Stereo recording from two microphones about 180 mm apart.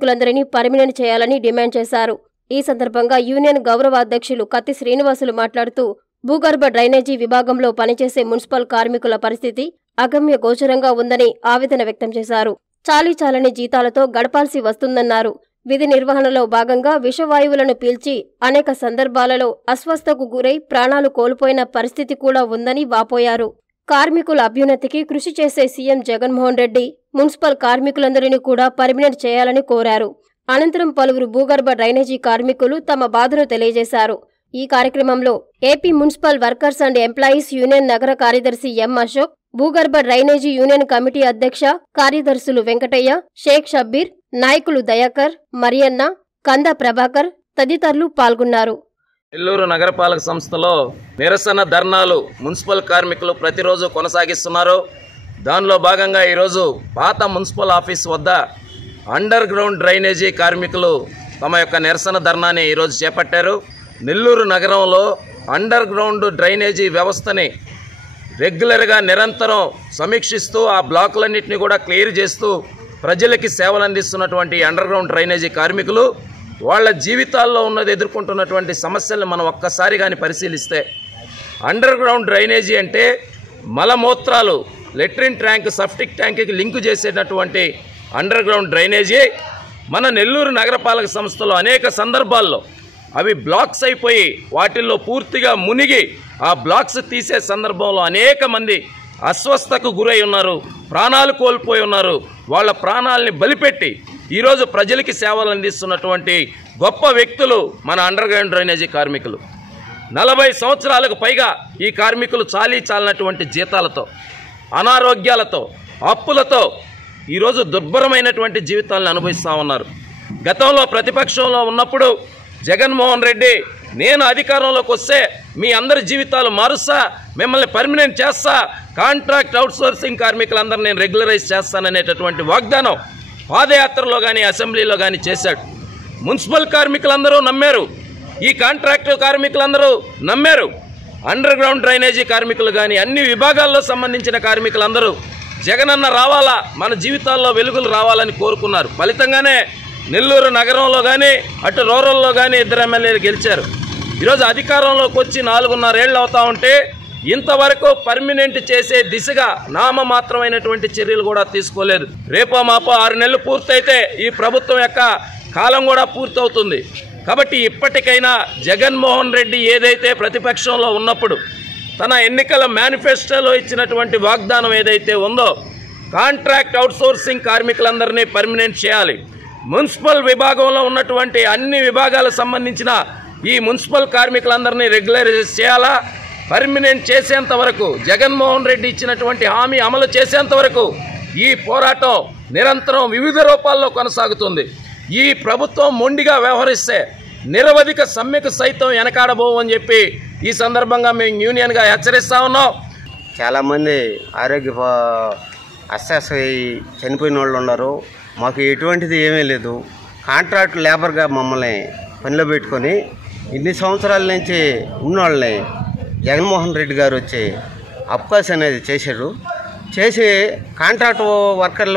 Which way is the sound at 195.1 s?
5° right (ahead or behind).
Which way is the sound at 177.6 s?
10° right (ahead or behind).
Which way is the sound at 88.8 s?
5° right (ahead or behind).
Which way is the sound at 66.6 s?
5° right (ahead or behind).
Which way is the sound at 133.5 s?
5° right (ahead or behind).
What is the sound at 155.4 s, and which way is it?
A man's voice, 5° right (ahead or behind).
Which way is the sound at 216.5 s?
Centre (ahead or behind).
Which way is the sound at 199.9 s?
5° right (ahead or behind).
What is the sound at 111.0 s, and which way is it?
A man's voice, 10° right (ahead or behind).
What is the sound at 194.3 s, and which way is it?
A man's voice, 25° right (ahead or behind).